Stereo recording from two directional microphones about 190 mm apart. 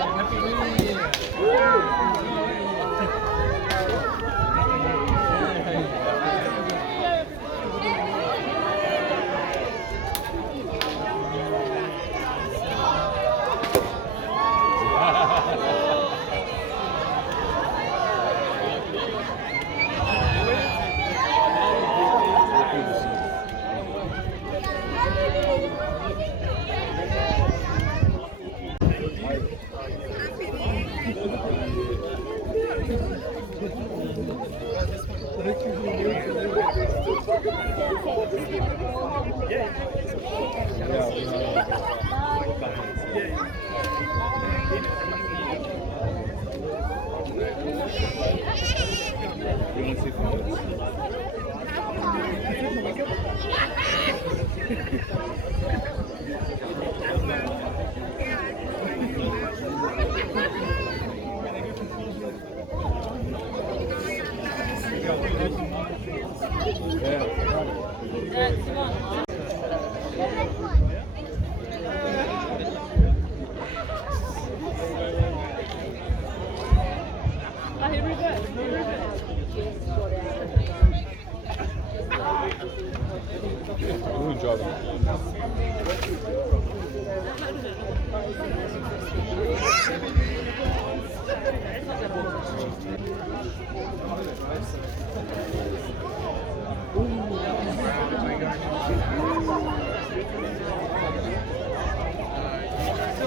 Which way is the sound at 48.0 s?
40° right (ahead or behind).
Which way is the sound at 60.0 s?
50° right (ahead or behind).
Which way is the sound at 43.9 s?
25° right (ahead or behind).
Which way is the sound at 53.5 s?
50° right (ahead or behind).